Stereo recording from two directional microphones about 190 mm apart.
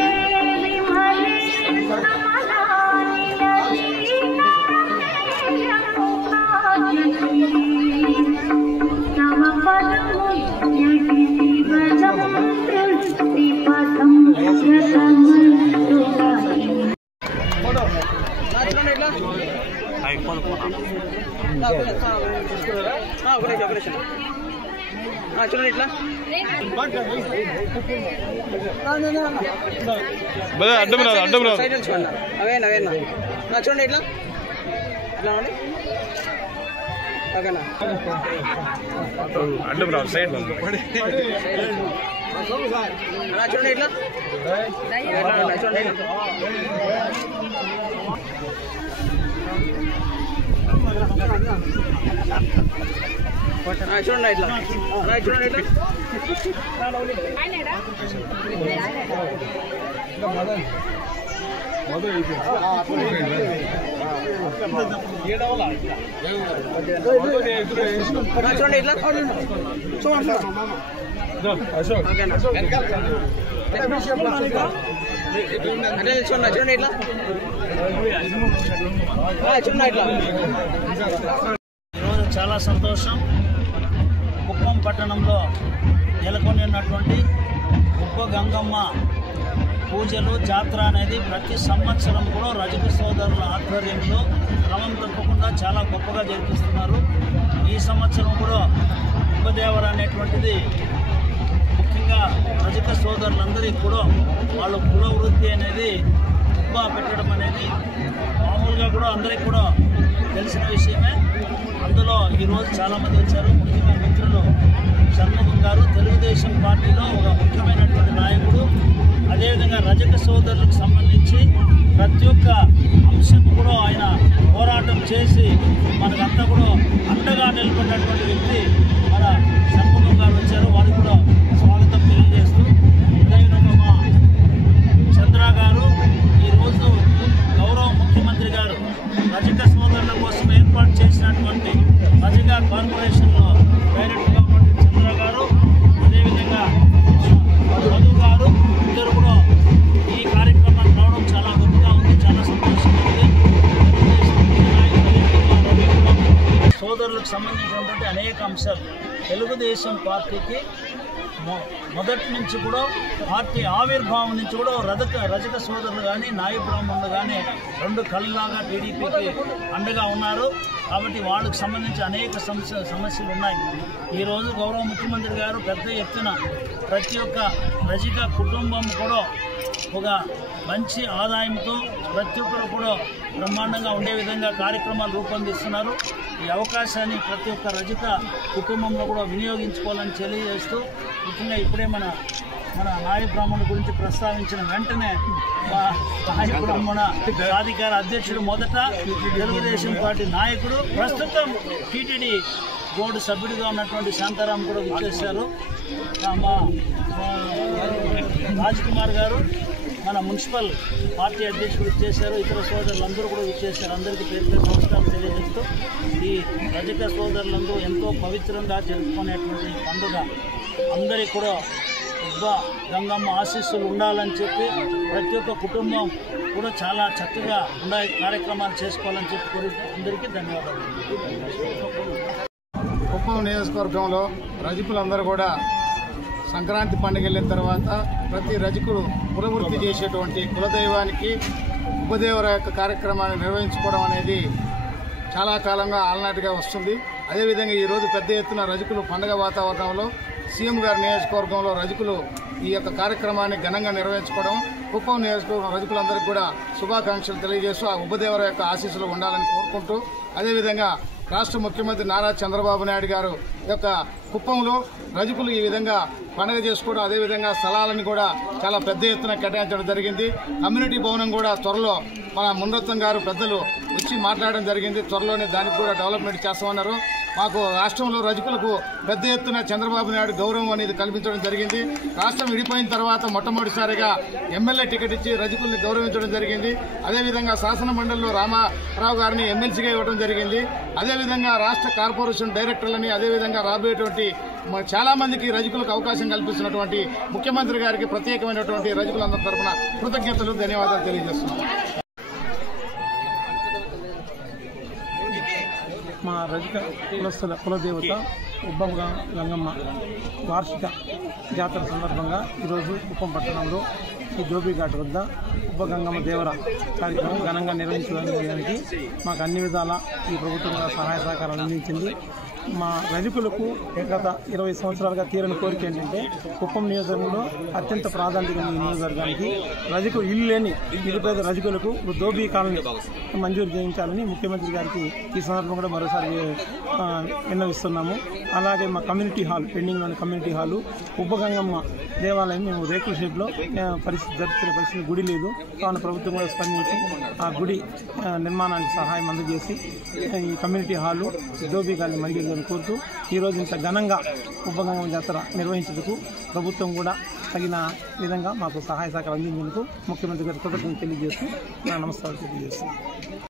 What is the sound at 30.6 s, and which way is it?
A man's voice, centre (ahead or behind).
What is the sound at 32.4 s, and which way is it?
Speech, 50° left (ahead or behind).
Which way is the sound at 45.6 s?
45° left (ahead or behind).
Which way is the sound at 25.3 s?
40° left (ahead or behind).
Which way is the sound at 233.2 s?
5° right (ahead or behind).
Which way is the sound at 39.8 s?
5° right (ahead or behind).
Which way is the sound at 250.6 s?
10° right (ahead or behind).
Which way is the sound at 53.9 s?
45° left (ahead or behind).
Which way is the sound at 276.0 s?
5° right (ahead or behind).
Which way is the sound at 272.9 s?
10° right (ahead or behind).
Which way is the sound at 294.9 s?
10° right (ahead or behind).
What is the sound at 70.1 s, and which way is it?
Speech, 65° right (ahead or behind).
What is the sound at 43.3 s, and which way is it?
Speech, 50° left (ahead or behind).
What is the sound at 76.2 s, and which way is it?
Speech, 55° left (ahead or behind).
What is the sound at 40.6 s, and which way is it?
Speech, 25° right (ahead or behind).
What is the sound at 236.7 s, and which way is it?
Speech, 5° right (ahead or behind).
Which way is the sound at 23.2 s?
40° left (ahead or behind).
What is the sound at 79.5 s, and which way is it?
A man's voice, 45° left (ahead or behind).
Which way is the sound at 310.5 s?
30° right (ahead or behind).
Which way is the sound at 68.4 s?
40° left (ahead or behind).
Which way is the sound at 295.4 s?
10° right (ahead or behind).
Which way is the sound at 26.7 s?
5° right (ahead or behind).